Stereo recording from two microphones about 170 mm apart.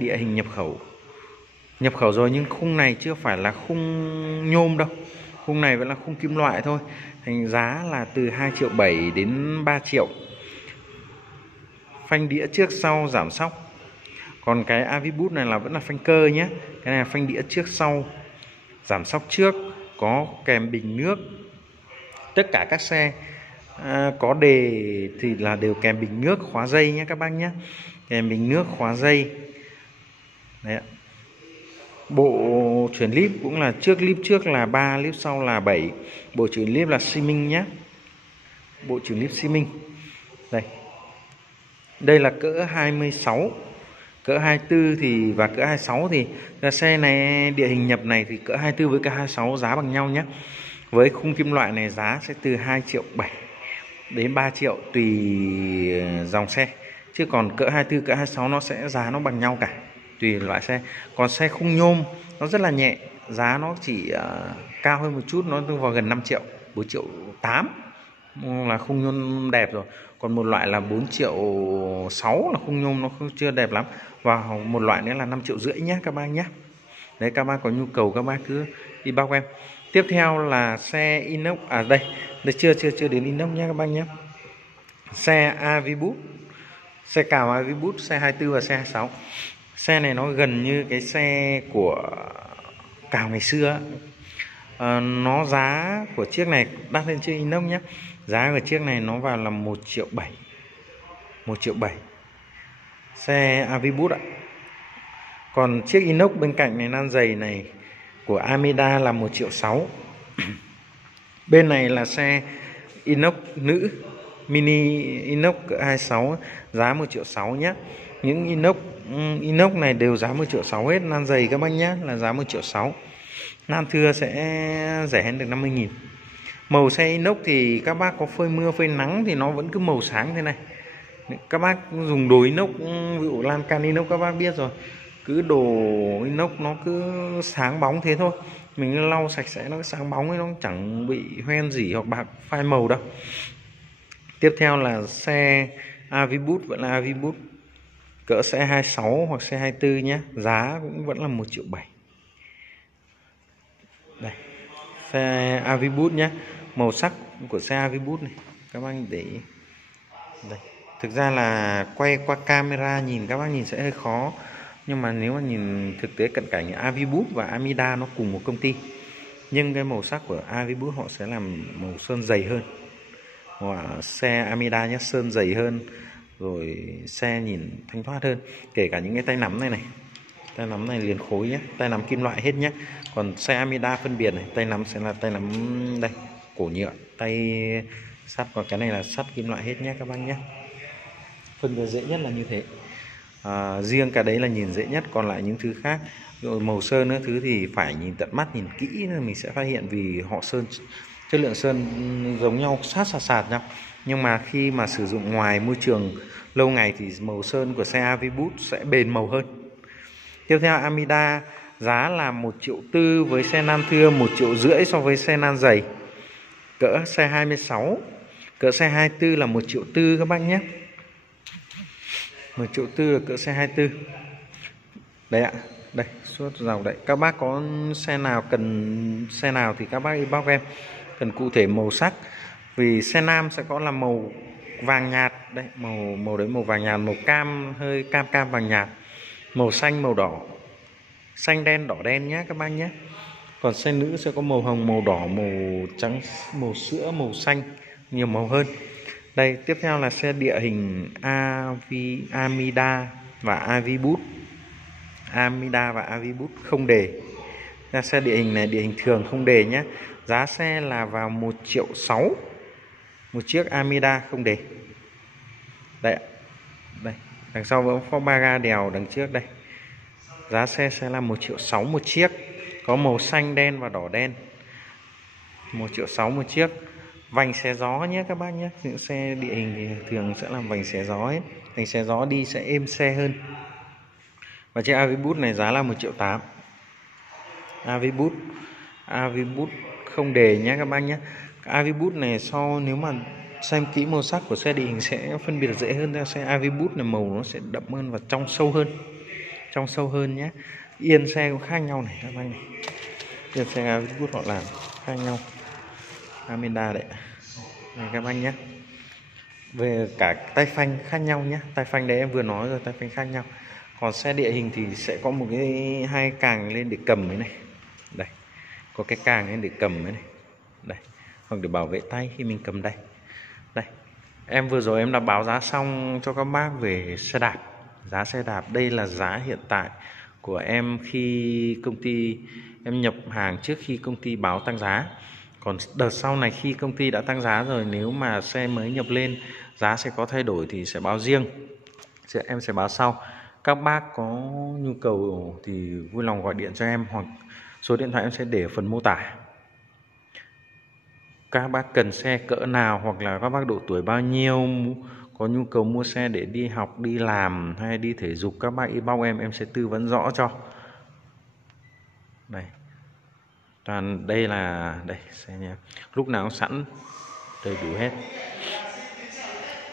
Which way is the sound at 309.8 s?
25° right (ahead or behind).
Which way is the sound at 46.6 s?
15° right (ahead or behind).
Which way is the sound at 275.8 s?
15° right (ahead or behind).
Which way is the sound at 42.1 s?
10° right (ahead or behind).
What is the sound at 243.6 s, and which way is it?
A man's voice, 30° right (ahead or behind).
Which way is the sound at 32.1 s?
5° right (ahead or behind).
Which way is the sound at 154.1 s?
10° right (ahead or behind).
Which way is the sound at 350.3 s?
15° right (ahead or behind).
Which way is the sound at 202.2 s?
35° right (ahead or behind).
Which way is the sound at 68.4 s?
15° right (ahead or behind).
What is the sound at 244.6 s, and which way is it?
A man's voice, 15° right (ahead or behind).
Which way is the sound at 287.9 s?
10° right (ahead or behind).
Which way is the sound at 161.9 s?
5° right (ahead or behind).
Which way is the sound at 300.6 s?
15° right (ahead or behind).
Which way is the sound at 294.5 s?
10° right (ahead or behind).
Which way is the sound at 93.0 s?
15° right (ahead or behind).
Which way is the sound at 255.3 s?
10° right (ahead or behind).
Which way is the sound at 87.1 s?
10° right (ahead or behind).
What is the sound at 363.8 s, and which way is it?
Speech, 10° right (ahead or behind).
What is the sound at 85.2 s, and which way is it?
A man's voice, 15° right (ahead or behind).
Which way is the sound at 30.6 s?
15° right (ahead or behind).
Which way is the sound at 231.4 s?
5° right (ahead or behind).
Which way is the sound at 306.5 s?
10° right (ahead or behind).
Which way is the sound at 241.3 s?
15° right (ahead or behind).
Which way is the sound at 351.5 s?
15° right (ahead or behind).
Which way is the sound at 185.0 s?
5° right (ahead or behind).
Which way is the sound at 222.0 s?
15° right (ahead or behind).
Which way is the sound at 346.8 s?
15° right (ahead or behind).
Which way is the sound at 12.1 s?
10° right (ahead or behind).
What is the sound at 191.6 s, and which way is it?
A man's voice, 35° right (ahead or behind).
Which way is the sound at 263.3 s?
10° right (ahead or behind).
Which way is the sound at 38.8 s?
10° right (ahead or behind).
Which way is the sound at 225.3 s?
20° right (ahead or behind).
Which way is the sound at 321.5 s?
5° right (ahead or behind).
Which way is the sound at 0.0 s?
10° right (ahead or behind).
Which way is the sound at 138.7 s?
15° right (ahead or behind).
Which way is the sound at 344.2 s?
25° right (ahead or behind).